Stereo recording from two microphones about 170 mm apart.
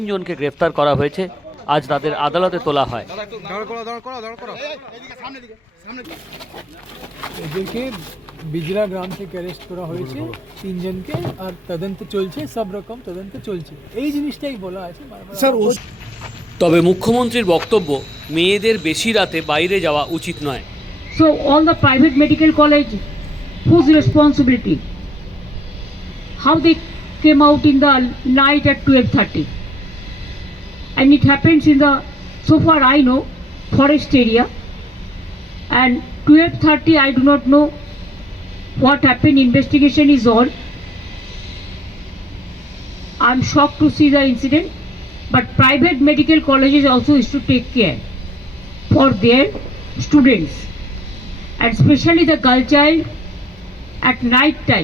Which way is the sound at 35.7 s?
20° left (ahead or behind).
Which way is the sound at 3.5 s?
10° right (ahead or behind).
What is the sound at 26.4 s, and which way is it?
Speech, 20° left (ahead or behind).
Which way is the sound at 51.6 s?
20° left (ahead or behind).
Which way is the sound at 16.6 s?
Centre (ahead or behind).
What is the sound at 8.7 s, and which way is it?
A man's voice, 5° right (ahead or behind).